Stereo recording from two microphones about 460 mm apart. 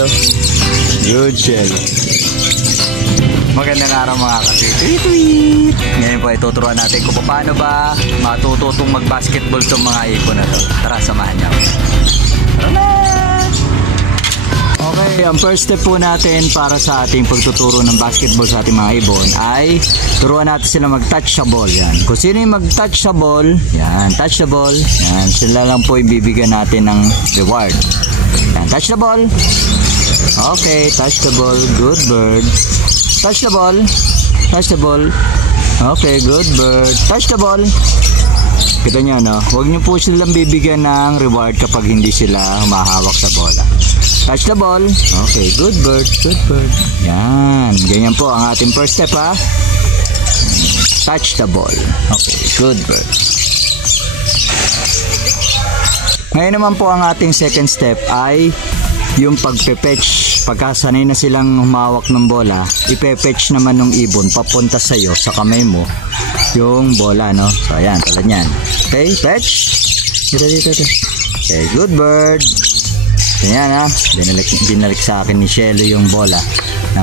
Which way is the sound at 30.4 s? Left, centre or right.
Left.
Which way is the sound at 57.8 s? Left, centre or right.
Left.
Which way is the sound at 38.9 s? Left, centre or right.
Left.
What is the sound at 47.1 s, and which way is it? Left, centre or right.
Speech, left.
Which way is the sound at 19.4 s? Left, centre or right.
Left.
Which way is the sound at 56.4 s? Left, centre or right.
Left.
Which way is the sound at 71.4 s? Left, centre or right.
Left.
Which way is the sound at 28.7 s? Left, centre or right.
Left.